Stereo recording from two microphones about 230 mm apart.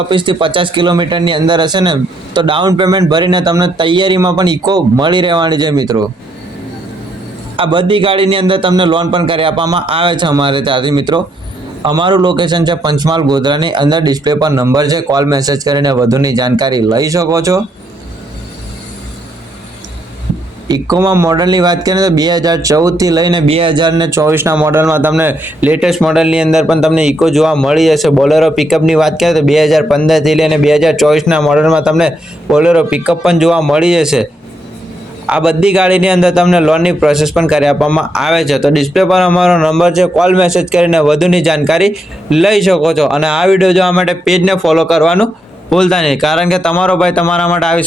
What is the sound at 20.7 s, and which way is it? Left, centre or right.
Speech, centre.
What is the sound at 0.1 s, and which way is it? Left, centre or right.
Speech, right.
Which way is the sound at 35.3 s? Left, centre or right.
Centre.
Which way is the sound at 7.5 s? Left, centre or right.
Right.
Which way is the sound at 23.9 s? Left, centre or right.
Centre.